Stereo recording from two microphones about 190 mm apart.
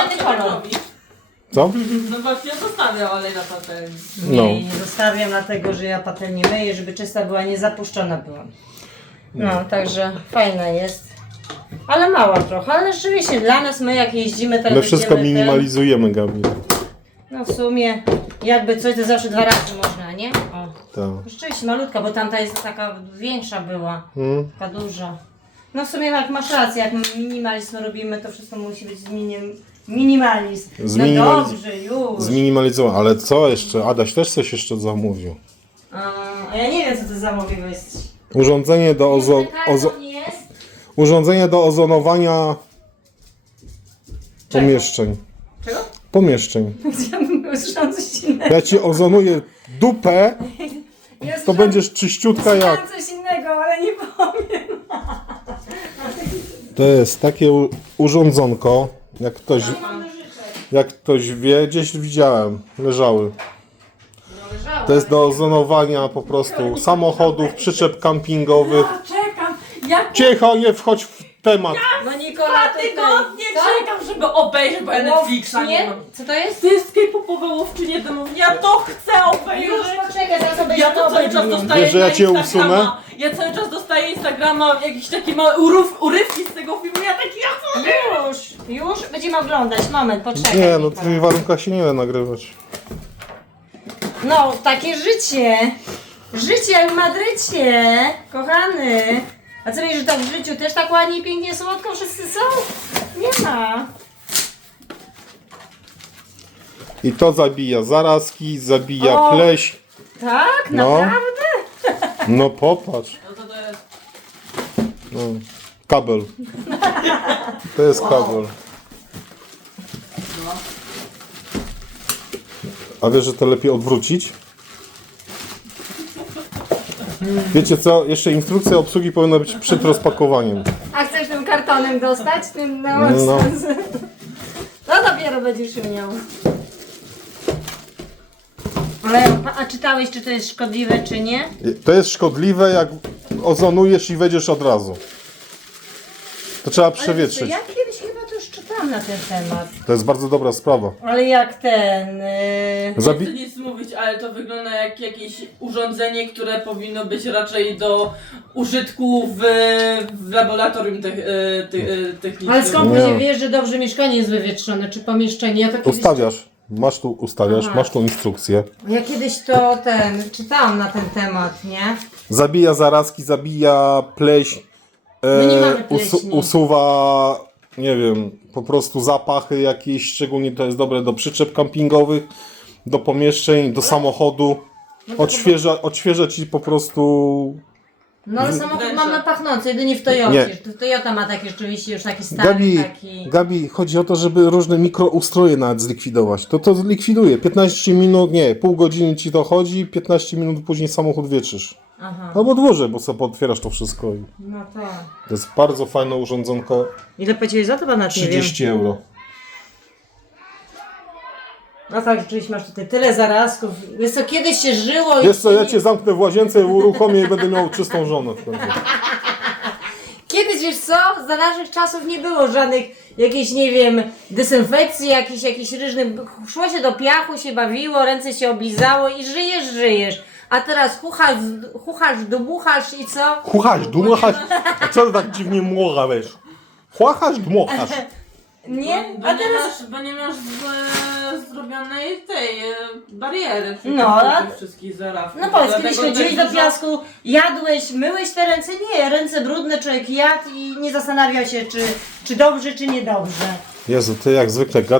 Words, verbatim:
Co? No właśnie ja zostawiam olej na patelni. Nie, no. nie zostawiam dlatego, że ja patelnię myję, żeby czysta była, nie zapuszczona była. No, no. Także fajna jest. Ale mała trochę, ale rzeczywiście dla nas, my jak jeździmy, to my wszystko minimalizujemy, ten... Gabi. No w sumie, jakby coś, to zawsze dwa razy można, nie? O. Tak. Rzeczywiście malutka, bo tamta jest taka większa była, hmm. taka duża. No w sumie jak masz rację, jak minimalizm robimy, to wszystko musi być minim, minimalizm. Zminimaliz- no dobrze, już. Zminimalizowane, ale co jeszcze? Adaś też coś jeszcze zamówił. A, a ja nie wiem, co ty zamówiłeś. Urządzenie do ozo- ozo- Urządzenie do ozonowania Czego? pomieszczeń. Czego? Pomieszczeń. Ja bym usłyszałam coś innego. Ja ci ozonuję dupę, ja to będziesz czyściutka jak... coś innego, ale nie powiem. To jest takie u- urządzonko, jak ktoś, jak ktoś wie, gdzieś widziałem, leżały. To jest do ozonowania po prostu samochodów, przyczep kampingowych. Jak... Cicho, nie wchodź w temat. Ja no Nikola, tygodnie czekam, żeby obejrzeć, bo ja Netflixa nie mam. Co to jest? To jest K-popowe łowczynie demów. Ja to chcę obejrzeć. Już poczekaj, zaraz obejrzę. Ja to cały czas dostaję Wiesz, że ja cię usunę? Ja cały czas dostaję Instagrama jakieś takie małe urów, urywki z tego filmu. Ja taki, ja chcę. Już, już będziemy oglądać. Moment, poczekaj. Nie, no w tych warunkach się nie da nagrywać. No, takie życie. Życie jak w Madrycie, kochany. A co wiesz, że tak w życiu też tak ładnie i pięknie słodko wszyscy są? Nie ma. I to zabija zarazki, zabija o, pleś. Tak? No. Naprawdę? No popatrz. No to to jest? No. Kabel. To jest wow. kabel. No. A wiesz, że to lepiej odwrócić? Wiecie co? Jeszcze instrukcja obsługi powinna być przed rozpakowaniem. A chcesz tym kartonem dostać? Tym no. No. To dopiero będziesz miał. Ale a czytałeś, czy to jest szkodliwe, czy nie? To jest szkodliwe, jak ozonujesz i wejdziesz od razu. To trzeba przewietrzyć. Ja kiedyś chyba to już czytałam na ten temat. To jest bardzo dobra sprawa. Ale jak ten... Yy... Zabi- nie chcę nic mówić, ale to wygląda jak jakieś urządzenie, które powinno być raczej do użytku w, w laboratorium te, te, technicznym. Ale skąd nie wiesz, że dobrze mieszkanie jest wywietrzone, czy pomieszczenie? Ja to kiedyś... Ustawiasz. Masz tu, ustawiasz, Aha. masz tu instrukcję. Ja kiedyś to ten, czytałam na ten temat, nie? Zabija zarazki, zabija pleśń. My nie mamy pleśni. Us- usuwa, nie wiem, po prostu zapachy jakieś, szczególnie to jest dobre do przyczep kampingowych, do pomieszczeń, do samochodu. No odświeża, odświeża ci po prostu... No ale samochód mamy pachnący, jedynie w Toyocie. Toyota ma taki rzeczywiście już taki stary, Gabi, taki... Gabi, chodzi o to, żeby różne mikroustroje nawet zlikwidować. To to zlikwiduje. piętnaście minut, nie, pół godziny ci to chodzi, piętnaście minut później samochód wietrzysz. Aha. Albo dłużej, bo sobie otwierasz to wszystko. I... No tak. To jest bardzo fajne urządzonko. Ile płaciłeś za to, pana? trzydzieści euro. No tak, rzeczywiście masz tutaj tyle zarazków. Wiesz co, kiedyś się żyło... Wiesz co, ja cię zamknę w łazience, uruchomię i będę miał czystą żonę. Kiedyś, wiesz co, za naszych czasów nie było żadnych jakichś, nie wiem, dezynfekcji, jakichś, jakichś różnych... Szło się do piachu, się bawiło, ręce się oblizało i żyjesz, żyjesz. A teraz chuchasz, chuchasz, dmuchasz i co? Chuchasz, dmuchasz? A co to tak dziwnie młocha, wiesz? Chuchasz, dmuchasz. Nie? Bo, bo a teraz... nie masz, bo nie masz z, zrobionej tej e, bariery przy no, a... tych wszystkich zarazków. No powiedz, kiedyś chodziłeś do piasku, jadłeś, myłeś te ręce? Nie, ręce brudne, człowiek jadł i nie zastanawiał się, czy, czy dobrze, czy niedobrze. Jezu, ty jak zwykle gadasz.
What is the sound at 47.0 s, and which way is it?
A woman's voice, centre (ahead or behind).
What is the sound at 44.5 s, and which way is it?
A man's voice, 15° left (ahead or behind).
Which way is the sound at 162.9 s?
Centre (ahead or behind).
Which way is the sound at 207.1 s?
55° left (ahead or behind).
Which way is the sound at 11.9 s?
5° left (ahead or behind).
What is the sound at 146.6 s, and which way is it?
Speech, 5° left (ahead or behind).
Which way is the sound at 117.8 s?
5° left (ahead or behind).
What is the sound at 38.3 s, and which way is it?
A man's voice, 10° left (ahead or behind).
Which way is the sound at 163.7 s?
30° left (ahead or behind).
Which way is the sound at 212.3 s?
20° left (ahead or behind).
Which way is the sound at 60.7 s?
10° left (ahead or behind).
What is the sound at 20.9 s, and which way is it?
Speech, 5° left (ahead or behind).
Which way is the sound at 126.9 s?
15° left (ahead or behind).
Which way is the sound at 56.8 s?
30° left (ahead or behind).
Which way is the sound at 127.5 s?
10° left (ahead or behind).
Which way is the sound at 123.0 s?
15° left (ahead or behind).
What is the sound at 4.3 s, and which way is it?
Speech, 5° left (ahead or behind).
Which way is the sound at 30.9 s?
Centre (ahead or behind).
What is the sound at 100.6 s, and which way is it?
Speech, 10° left (ahead or behind).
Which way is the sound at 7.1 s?
15° left (ahead or behind).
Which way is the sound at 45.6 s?
15° left (ahead or behind).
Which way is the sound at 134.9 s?
Centre (ahead or behind).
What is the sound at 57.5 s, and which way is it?
Speech, 15° left (ahead or behind).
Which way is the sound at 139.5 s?
Centre (ahead or behind).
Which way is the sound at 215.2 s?
10° left (ahead or behind).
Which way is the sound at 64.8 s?
15° left (ahead or behind).